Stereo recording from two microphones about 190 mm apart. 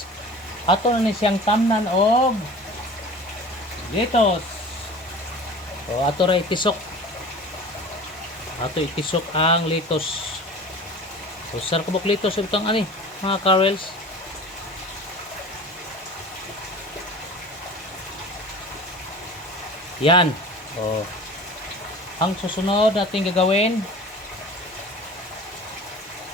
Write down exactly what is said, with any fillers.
Ato na ni siyang tamnan og lettuce. O ato ra itisok. Ato itisok ang lettuce. So sar kubok lettuce itong ani mga carrels. Yan. O ang susunod nating gagawin,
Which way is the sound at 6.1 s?
25° left (ahead or behind).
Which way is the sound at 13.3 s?
25° left (ahead or behind).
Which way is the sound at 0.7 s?
30° left (ahead or behind).